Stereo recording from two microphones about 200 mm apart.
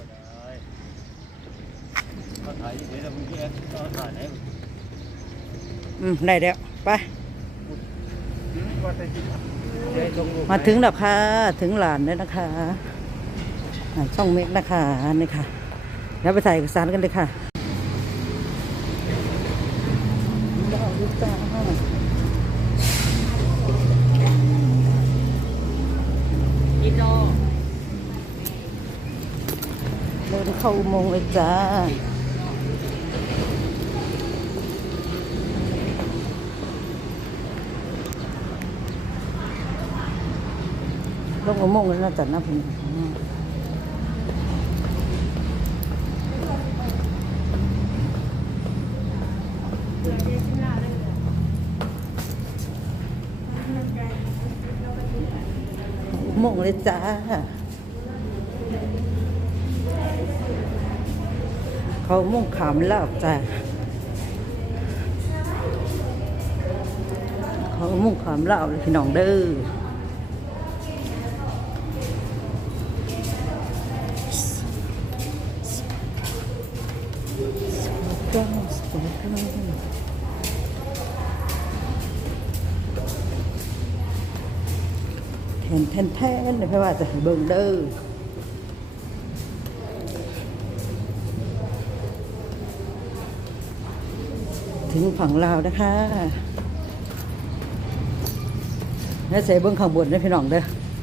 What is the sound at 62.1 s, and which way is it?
Speech, 10° right (ahead or behind).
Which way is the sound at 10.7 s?
Centre (ahead or behind).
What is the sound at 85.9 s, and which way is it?
A woman's voice, 20° right (ahead or behind).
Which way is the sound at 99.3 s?
20° right (ahead or behind).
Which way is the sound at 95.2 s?
25° right (ahead or behind).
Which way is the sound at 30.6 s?
10° right (ahead or behind).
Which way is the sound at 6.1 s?
Centre (ahead or behind).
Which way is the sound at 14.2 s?
15° right (ahead or behind).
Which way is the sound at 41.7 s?
25° right (ahead or behind).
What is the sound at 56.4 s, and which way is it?
Speech, 15° right (ahead or behind).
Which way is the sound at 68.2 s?
5° left (ahead or behind).